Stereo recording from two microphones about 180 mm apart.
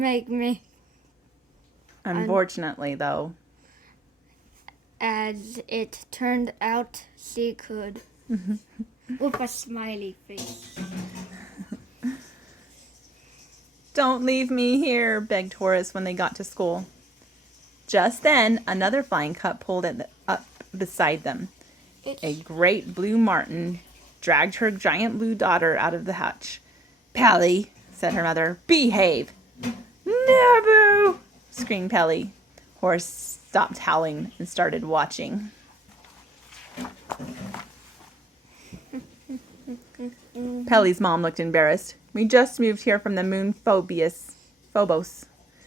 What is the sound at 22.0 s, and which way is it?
A woman's voice, 25° right (ahead or behind).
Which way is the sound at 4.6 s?
50° right (ahead or behind).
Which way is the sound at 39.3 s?
50° right (ahead or behind).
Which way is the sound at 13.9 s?
15° right (ahead or behind).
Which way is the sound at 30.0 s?
10° right (ahead or behind).